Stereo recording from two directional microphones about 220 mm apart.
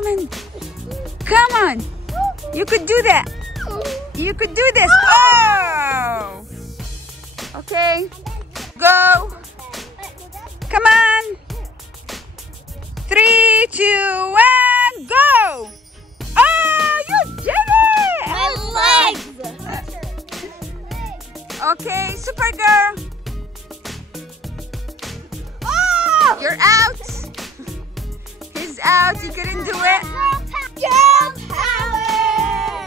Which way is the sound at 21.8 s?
10° right (ahead or behind).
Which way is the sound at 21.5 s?
Centre (ahead or behind).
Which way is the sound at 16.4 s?
10° right (ahead or behind).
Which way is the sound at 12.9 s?
5° right (ahead or behind).